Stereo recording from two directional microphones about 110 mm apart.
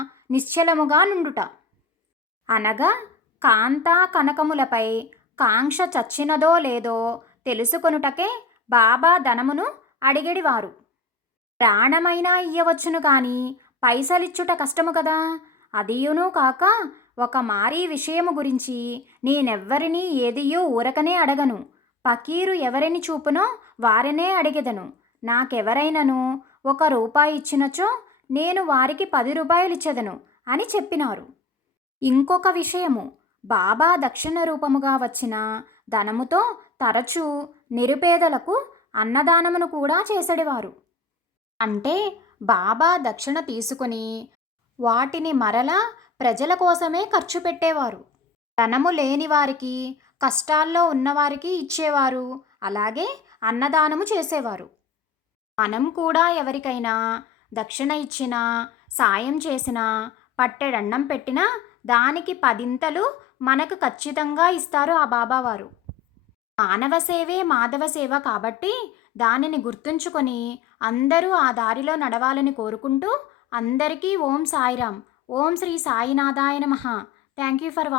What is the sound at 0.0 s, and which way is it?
A woman's voice, 20° right (ahead or behind).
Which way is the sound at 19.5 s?
20° right (ahead or behind).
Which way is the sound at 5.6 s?
15° right (ahead or behind).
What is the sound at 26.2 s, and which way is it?
Speech, 10° right (ahead or behind).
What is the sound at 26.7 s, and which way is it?
A woman's voice, 20° right (ahead or behind).